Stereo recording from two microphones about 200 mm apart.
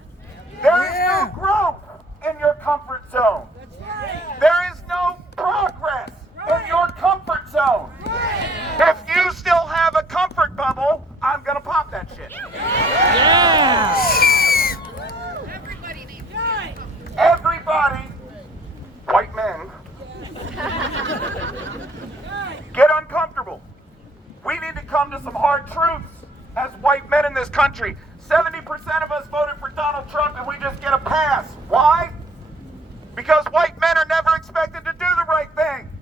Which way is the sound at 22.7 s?
5° left (ahead or behind).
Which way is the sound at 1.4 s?
5° left (ahead or behind).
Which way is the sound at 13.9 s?
50° left (ahead or behind).